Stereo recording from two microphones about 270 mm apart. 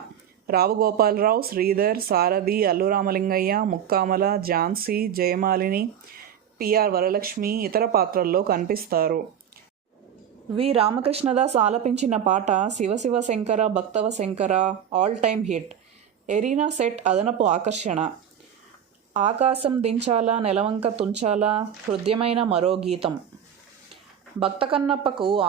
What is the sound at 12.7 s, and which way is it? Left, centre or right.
Speech, right.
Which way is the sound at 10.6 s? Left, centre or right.
Right.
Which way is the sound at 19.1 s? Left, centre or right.
Right.